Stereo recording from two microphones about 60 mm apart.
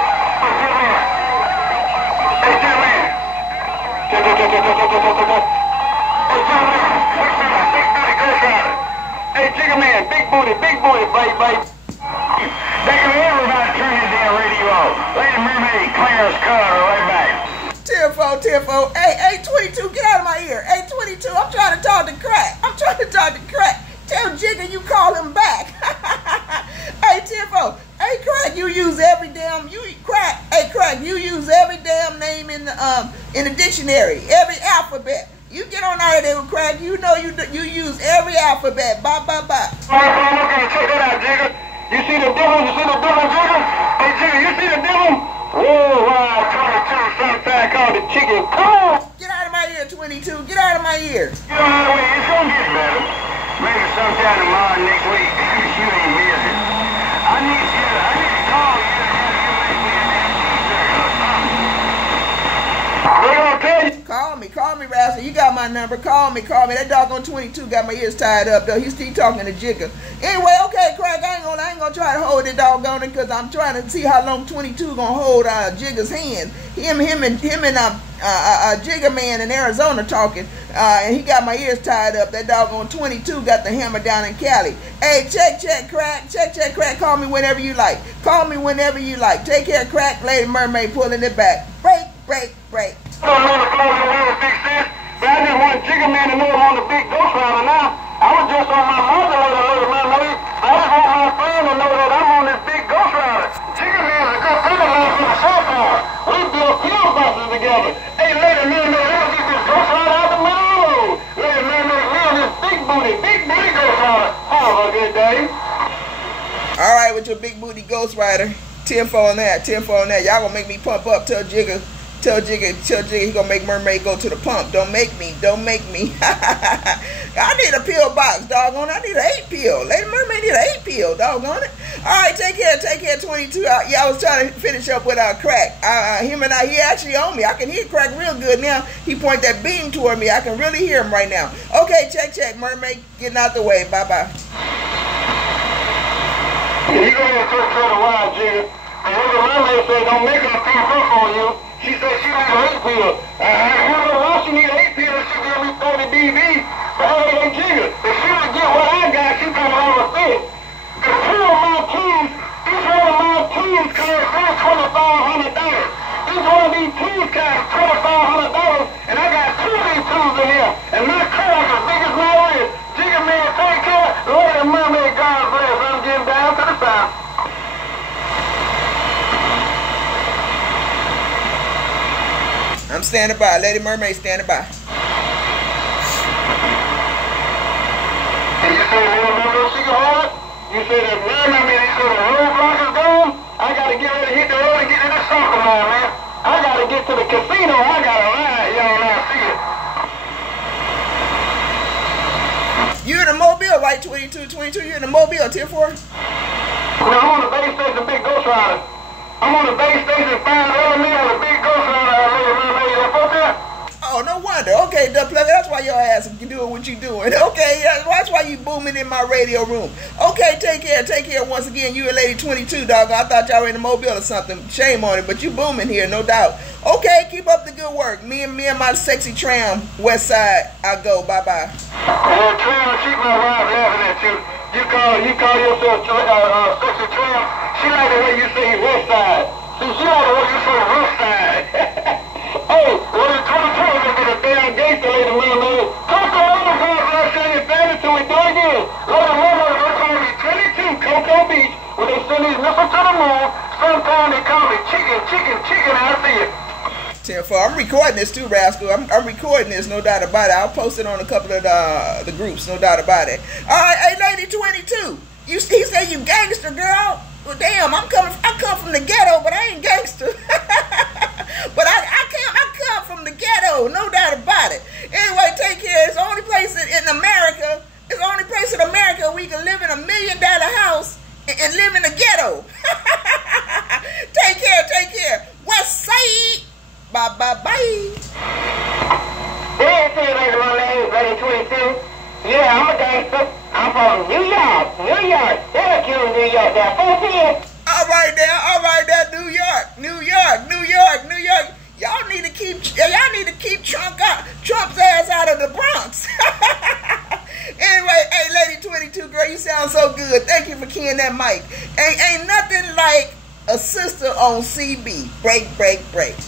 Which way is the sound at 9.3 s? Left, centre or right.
Right.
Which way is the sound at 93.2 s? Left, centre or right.
Right.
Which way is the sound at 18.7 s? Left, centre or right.
Centre.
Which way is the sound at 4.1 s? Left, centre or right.
Right.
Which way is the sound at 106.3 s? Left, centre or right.
Left.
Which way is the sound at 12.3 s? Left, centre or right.
Right.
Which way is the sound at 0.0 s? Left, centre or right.
Right.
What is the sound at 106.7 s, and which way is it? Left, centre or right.
Music, left.